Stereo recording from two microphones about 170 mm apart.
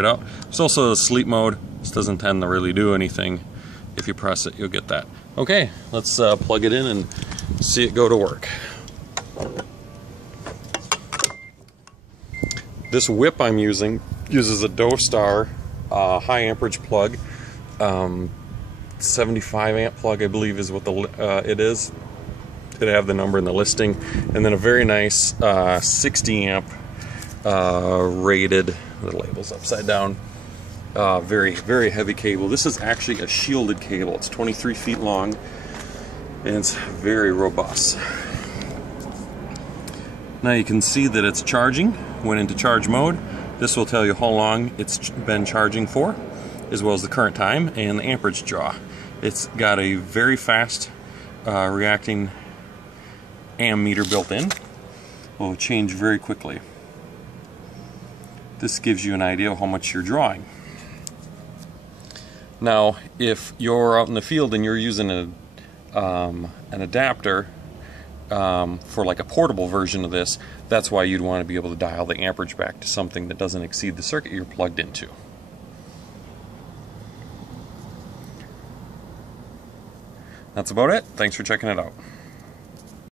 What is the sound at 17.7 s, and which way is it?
Speech, centre (ahead or behind).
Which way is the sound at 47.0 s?
Centre (ahead or behind).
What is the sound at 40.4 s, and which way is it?
Speech, 10° left (ahead or behind).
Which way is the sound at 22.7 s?
5° left (ahead or behind).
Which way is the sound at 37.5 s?
20° left (ahead or behind).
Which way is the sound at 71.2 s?
5° right (ahead or behind).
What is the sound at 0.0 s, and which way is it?
Speech, centre (ahead or behind).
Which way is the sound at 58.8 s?
5° left (ahead or behind).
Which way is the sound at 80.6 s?
Centre (ahead or behind).